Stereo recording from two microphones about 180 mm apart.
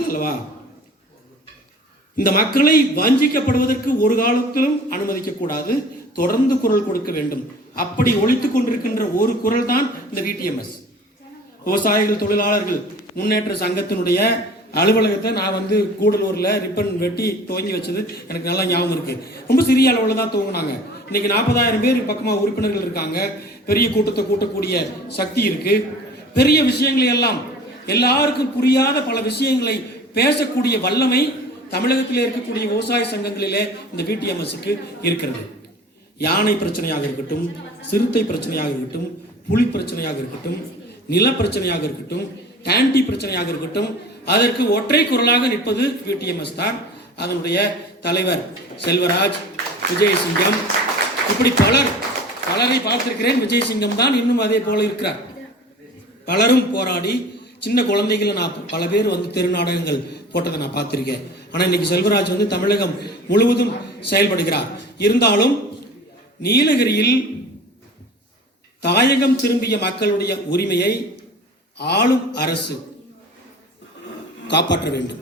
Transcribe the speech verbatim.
அல்லவா? இந்த மக்களை வாஞ்சிக்கப்படுவதற்கு ஒரு காலத்திலும் அனுமதிக்க கூடாது, தொடர்ந்து குரல் கொடுக்க வேண்டும். அப்படி ஒலித்துக் கொண்டிருக்கின்ற ஒரு குரல் தான் இந்த விடிஎம்எஸ், விவசாயிகள் தொழிலாளர்கள் முன்னேற்ற சங்கத்தினுடைய அலுவலகத்தை நான் வந்து கூடலூர்ல ரிப்பன் வெட்டி துவங்கி வச்சது எனக்கு நல்லா ஞாபகம் இருக்கு. ரொம்ப சிறிய அளவில் தான் துவங்கினாங்க. இன்னைக்கு நாற்பதாயிரம் பேர் பக்கமா உறுப்பினர்கள் இருக்காங்க. பெரிய கூட்டத்தை கூட்டக்கூடிய சக்தி இருக்கு. பெரிய விஷயங்களை எல்லாம், எல்லாருக்கும் புரியாத பல விஷயங்களை பேசக்கூடிய வல்லமை தமிழகத்தில் இருக்கக்கூடிய விவசாய சங்கங்களிலே இந்த விடிஎம்எஸ்க்கு இருக்கிறது. யானை பிரச்சனையாக இருக்கட்டும், சிறுத்தை பிரச்சனையாக இருக்கட்டும், புலி பிரச்சனையாக இருக்கட்டும், நில பிரச்சனையாக இருக்கட்டும், கேண்டி பிரச்சனையாக இருக்கட்டும், அதற்கு ஒற்றை குரலாக நிற்பது விடிஎம்எஸ் தான். அதனுடைய தலைவர் செல்வராஜ், விஜயசிங்கம், இப்படி பலர் பலரை பார்த்திருக்கிறேன். விஜயசிங்கம் தான் இன்னும் அதே போல இருக்கிறார். பலரும் போராடி, சின்ன குழந்தைகளை நான் பல பேர் வந்து தெருநாடகங்கள் போட்டதை நான் பார்த்திருக்கேன். ஆனா இன்னைக்கு செல்வராஜ் வந்து தமிழகம் முழுவதும் செயல்படுகிறார். இருந்தாலும் நீலகிரியில் தாயகம் திரும்பிய மக்களுடைய உரிமையை ஆளும் அரசு காப்பாற்ற வேண்டும்.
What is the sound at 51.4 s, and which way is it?
A man's voice, 65° left (ahead or behind).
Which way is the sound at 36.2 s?
55° left (ahead or behind).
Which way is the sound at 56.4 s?
65° left (ahead or behind).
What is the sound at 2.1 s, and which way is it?
A man's voice, 55° left (ahead or behind).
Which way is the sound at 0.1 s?
50° left (ahead or behind).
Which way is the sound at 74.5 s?
75° left (ahead or behind).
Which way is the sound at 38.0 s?
60° left (ahead or behind).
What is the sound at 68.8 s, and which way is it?
A man's voice, 65° left (ahead or behind).